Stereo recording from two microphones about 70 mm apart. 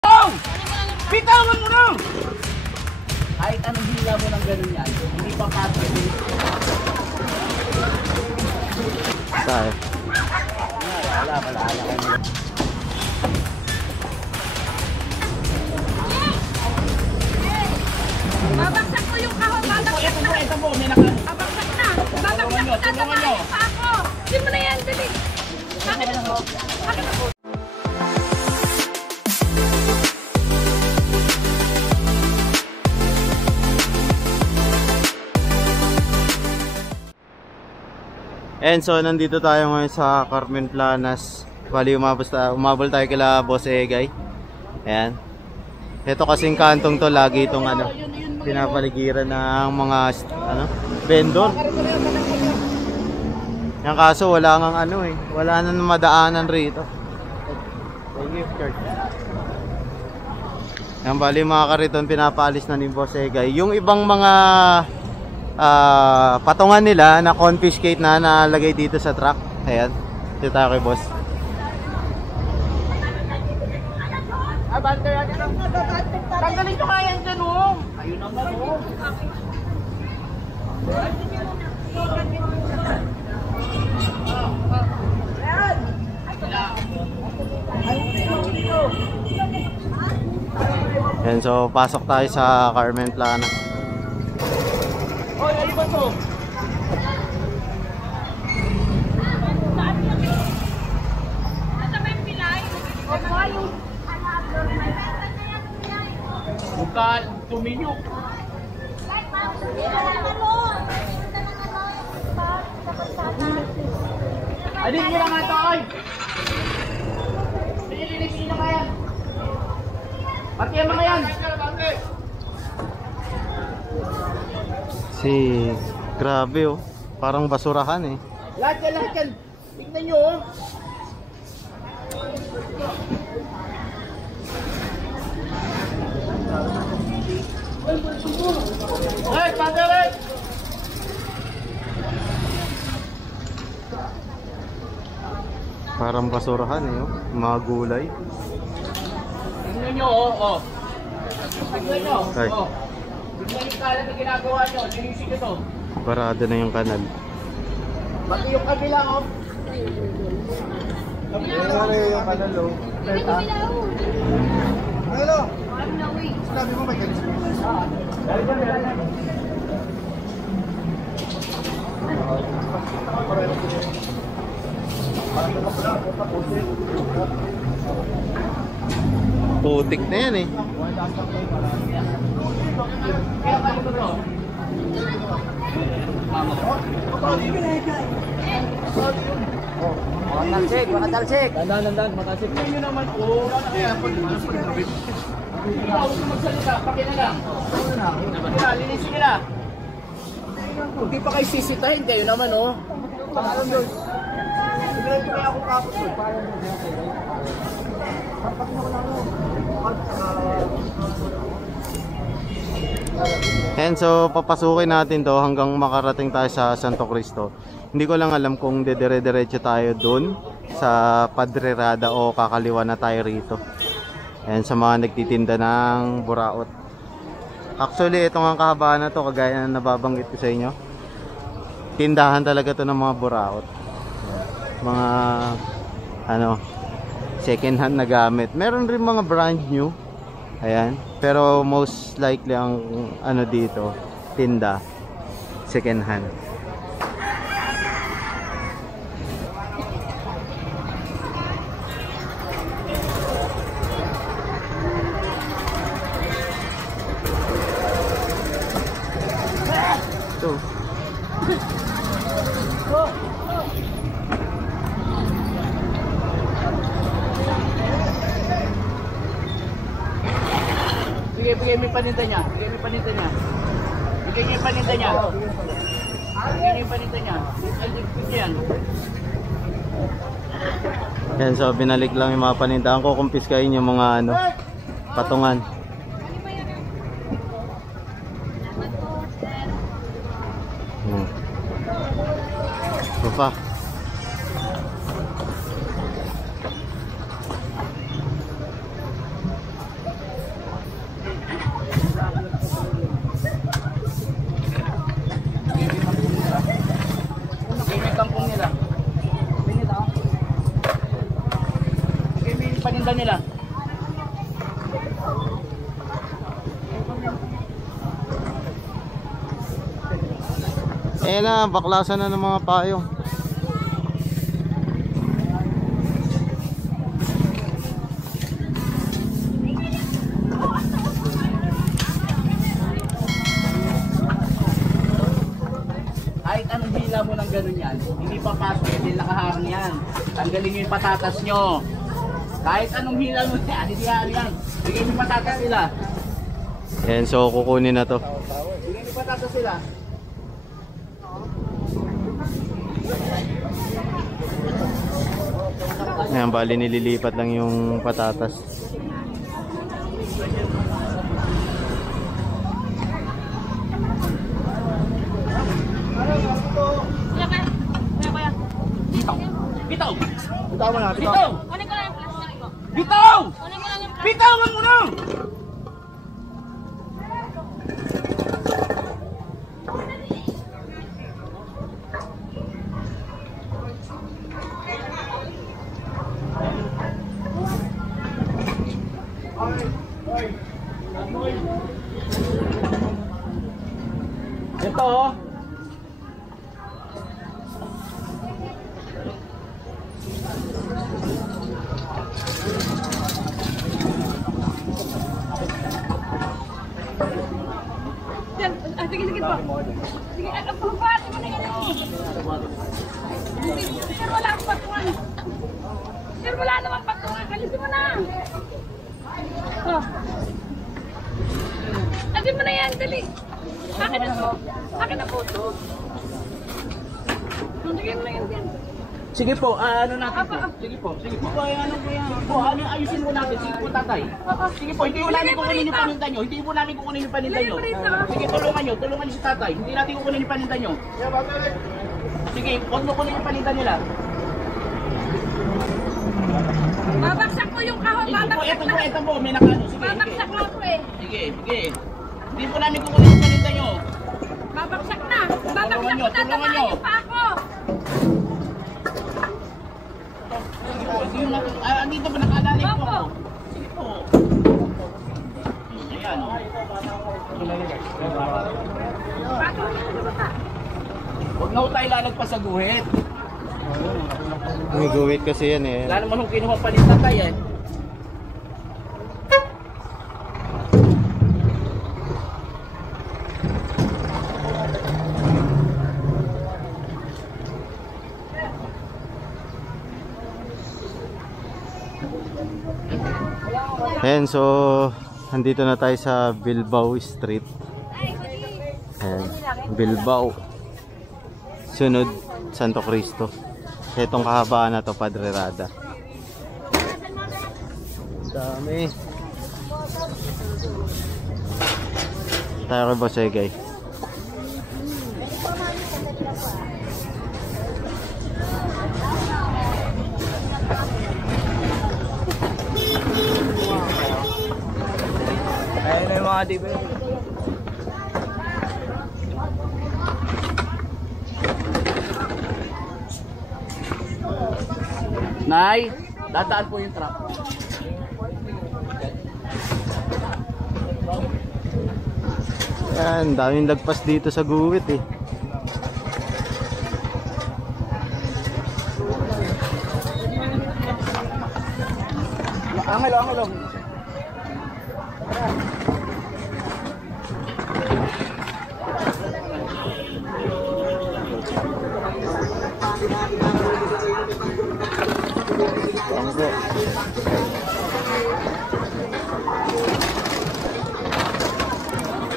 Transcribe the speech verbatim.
Bitawan mo na! Kahit anong hila mo ng ganun yan, hindi pa pasok. Saan? Wala, wala, wala kayo. Babaksak ko yung kahon, babaksak na! Ito mo, may naka... Babaksak na! Babaksak na! Tatamaan pa ako! Hindi mo na yan, dali! Bakit ako? Bakit ako? And so, nandito tayo ngayon sa Carmen Planas. Bali, umabol tayo, umabol tayo kila Boss Egay. Ayan. Ito kasing kantong to, lagi itong ano, pinapaligiran ng mga ano, vendor. Yung kaso, wala nang ano eh. Wala nang madaanan rito. Yan, bali mga kariton, pinapaalis na ni Boss Egay. Yung ibang mga Uh, patungan nila na confiscate na nalagay dito sa truck. Ayan, dito tayo kay boss. Tanggalin nyo kaya dyan oh. Ayun naman oh. Ayan, so pasok tayo sa Carmen Planas. Hoy, ano ba to? Nasa may pilay? Bukan, tuminyok. Adin nyo lang ito, oy! Pinilinis nyo na yan. Pati ang mga yan. Si, grabe oh, parang basurahan eh. Lahat yan, lahat yan. Tignan nyo oh. Hey, padalit! Parang basurahan eh oh, mga gulay. Tignan nyo oh, oh. Tignan nyo, oh. Tignan yung kalat na ginagawa nyo, linisin nyo to. Parada na yung kanal. Pati yung kabila oh. Kabila yung kanal oh. Hello! Sinabi mo ba kalis mo? Dahil ba meron na? Putik na yan eh. Matalsik, matalsik. Dandan, dandan, matalsik. Hindi naman po. Kaya po, ikaw, huwag magsalita. Paki na lang. Kaya, linisin nila. Hindi pa kayo sisitahin kayo naman, oh. Parang doon. Sigurado kaya ako kapos, oh. Parang doon. Kapag na wala mo. And so papasukin natin to hanggang makarating tayo sa Santo Cristo. Hindi ko lang alam kung dedire-diretso tayo doon sa Padre Rada o kakaliwa na tayo rito. And sa mga nagtitinda ng buraot. Actually ito nga kahabaan na to, kagaya na nababanggit ko sa inyo. Tindahan talaga to ng mga buraot. Mga ano, second hand na gamit. Meron rin mga brand new. Ayan, pero most likely ang ano dito, tinda, second hand. Ito. Bigay, bigay mo yung paninda niya. Bigay mo yung paninda niya. Bigay niyo yung paninda niya. Bigay niyo yung paninda niya. Yan. Yan, so binalik lang yung mga panindahan ko. Kumpiskain yung mga ano, patungan. Salamat po, sir. Hmm. Ito pa. Paninda nila. Eh na, baklasan na ng mga payong. Kahit anong hila mo ng gano'n yan, hindi pa pasok, hindi nakaharang yan. Tanggalin nyo yung patatas nyo. Kahit anong hila mo yan, hindi yan yan. Bigyan yung patatas sila. Yan, so kukunin na to. Bigyan yung patatas sila. Ayan, bali nililipat lang yung patatas. Bitaw! Bitaw mo na, bitaw! Kunin ko lang yung plastic ko. Bitaw! Kunin ko lang yung plastic. Bitaw mo muna! Ito oh. Ah, sige, sige po. Sige, ang pagpapati mo na yun. Sir, wala akong patungan. Sir, wala naman patungan. Kalisin mo na. Oh. Kalisin mo na yan, dali. Akin na po. Akin na po ito. Sige mo na yan din. Sige po, uh, ano natin po? Sige po, sige po. Ay, ano kaya? Sige po, ano, ayusin mo natin. Sige po, tatay. Sige po, hindi mo namin kukunin yung paninda nyo. Hindi mo namin kukunin yung paninda nyo. Sige, tulungan nyo. Tulungan nyo si tatay. Hindi natin kukunin yung paninda nyo. Sige, huwag mo kunin yung paninda nila. Babaksak ko yung kahon. Babaksak na. Ito po, ito po. May nakano. Sige, babaksak mo ako eh. Sige, sige. Hindi po namin kukunin yung paninda nyo. Babaksak na. Babaksak ko. Tatamaan nyo pa ako. Sige natin. Ah, andito ba nakalalim po ako? Sige po. Ayan. Huwag na ho tayo lalagpas sa guhit. May guhit kasi yan eh. Wala naman kung kinuha paninda tayo eh. Ayan, so nandito na tayo sa Bilbao Street. Ayan, Bilbao. Sunod, Santo Cristo. Itong kahabaan na to, Padre Rada. Dami. Tayo kay Boss Egay. Ayun na yung mga diba. Nay, dadaan po yung truck. Yan, daming lagpas dito sa guwit eh. Angelo, angelo. Bangko.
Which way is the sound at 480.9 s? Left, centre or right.
Left.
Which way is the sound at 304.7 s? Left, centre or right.
Centre.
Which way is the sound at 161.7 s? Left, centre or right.
Right.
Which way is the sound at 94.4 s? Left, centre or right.
Left.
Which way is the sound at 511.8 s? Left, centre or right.
Left.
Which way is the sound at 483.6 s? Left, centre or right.
Right.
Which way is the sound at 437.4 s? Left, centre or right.
Right.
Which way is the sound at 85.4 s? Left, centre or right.
Left.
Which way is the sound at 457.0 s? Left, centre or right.
Centre.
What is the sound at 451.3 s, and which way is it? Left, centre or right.
Speech, centre.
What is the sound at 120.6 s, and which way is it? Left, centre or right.
A man's voice, right.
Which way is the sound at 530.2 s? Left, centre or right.
Right.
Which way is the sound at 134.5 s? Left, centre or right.
Right.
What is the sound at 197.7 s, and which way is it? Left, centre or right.
Speech, left.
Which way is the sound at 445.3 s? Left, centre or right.
Left.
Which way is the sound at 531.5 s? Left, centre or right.
Right.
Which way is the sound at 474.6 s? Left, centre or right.
Right.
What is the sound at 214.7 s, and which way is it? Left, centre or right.
A man's voice, centre.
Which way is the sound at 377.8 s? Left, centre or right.
Right.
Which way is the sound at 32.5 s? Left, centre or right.
Centre.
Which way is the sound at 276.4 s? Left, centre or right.
Right.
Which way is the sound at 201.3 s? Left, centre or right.
Left.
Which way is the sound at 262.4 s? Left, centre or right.
Right.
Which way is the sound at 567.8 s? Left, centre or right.
Left.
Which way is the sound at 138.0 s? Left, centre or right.
Right.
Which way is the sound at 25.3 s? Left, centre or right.
Centre.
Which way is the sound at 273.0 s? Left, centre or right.
Right.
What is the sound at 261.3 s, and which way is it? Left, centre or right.
Vehicle, right.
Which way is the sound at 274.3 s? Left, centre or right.
Right.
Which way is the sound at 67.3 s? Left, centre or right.
Right.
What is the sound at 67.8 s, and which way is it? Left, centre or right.
Speech, centre.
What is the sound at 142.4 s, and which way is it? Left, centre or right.
Vehicle, left.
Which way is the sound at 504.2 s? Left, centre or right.
Centre.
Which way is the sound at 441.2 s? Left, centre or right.
Left.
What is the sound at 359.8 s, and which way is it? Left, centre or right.
Vehicle, right.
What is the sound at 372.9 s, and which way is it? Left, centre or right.
A man's voice, left.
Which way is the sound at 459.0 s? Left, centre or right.
Left.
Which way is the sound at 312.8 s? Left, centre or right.
Right.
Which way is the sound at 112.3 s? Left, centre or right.
Right.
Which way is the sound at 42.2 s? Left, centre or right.
Right.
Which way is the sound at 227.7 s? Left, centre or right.
Centre.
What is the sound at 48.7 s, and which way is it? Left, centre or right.
Speech, centre.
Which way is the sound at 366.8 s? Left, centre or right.
Right.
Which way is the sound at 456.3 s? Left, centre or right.
Centre.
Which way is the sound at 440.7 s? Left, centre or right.
Left.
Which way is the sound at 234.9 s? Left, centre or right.
Left.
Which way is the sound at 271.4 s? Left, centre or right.
Right.